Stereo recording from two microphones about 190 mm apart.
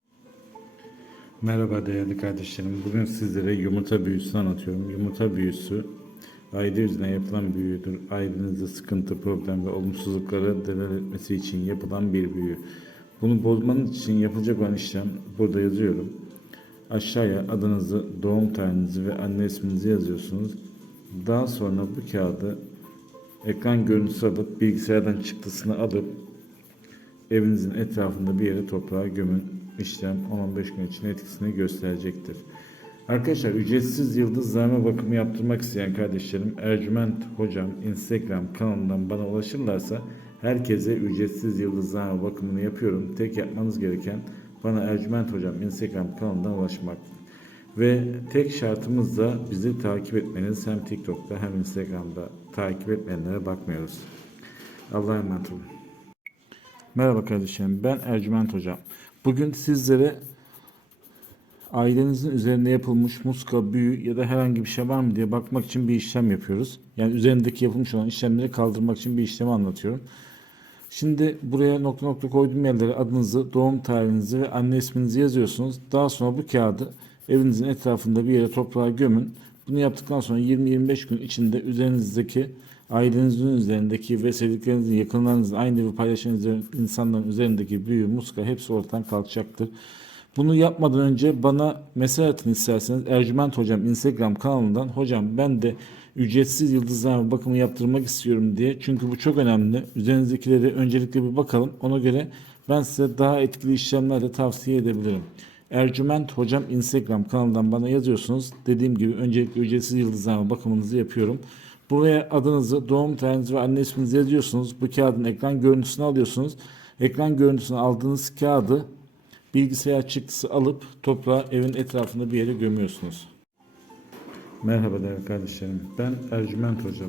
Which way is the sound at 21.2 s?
20° left (ahead or behind).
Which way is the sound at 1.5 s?
5° left (ahead or behind).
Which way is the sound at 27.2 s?
15° left (ahead or behind).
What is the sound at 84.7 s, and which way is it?
A man's voice, 30° right (ahead or behind).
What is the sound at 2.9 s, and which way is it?
A man's voice, 15° left (ahead or behind).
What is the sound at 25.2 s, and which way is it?
A man's voice, centre (ahead or behind).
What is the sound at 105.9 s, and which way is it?
Speech, 25° right (ahead or behind).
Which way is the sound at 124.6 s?
15° left (ahead or behind).